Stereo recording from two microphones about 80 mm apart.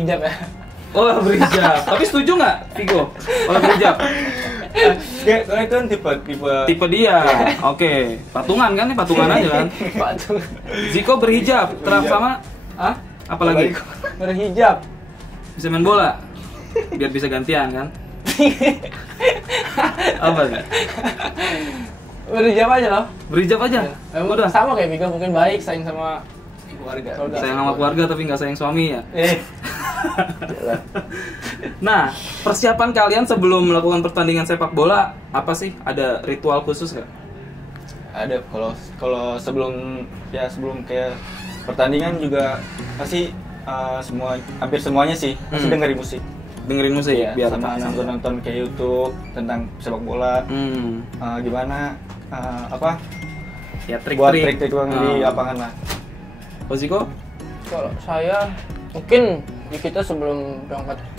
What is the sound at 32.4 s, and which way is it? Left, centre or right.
Speech, left.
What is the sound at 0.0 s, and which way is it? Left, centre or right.
Speech, centre.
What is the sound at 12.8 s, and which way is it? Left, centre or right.
Speech, centre.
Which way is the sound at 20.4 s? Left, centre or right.
Centre.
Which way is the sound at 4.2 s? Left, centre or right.
Centre.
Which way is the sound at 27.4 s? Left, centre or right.
Centre.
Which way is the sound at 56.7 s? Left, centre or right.
Left.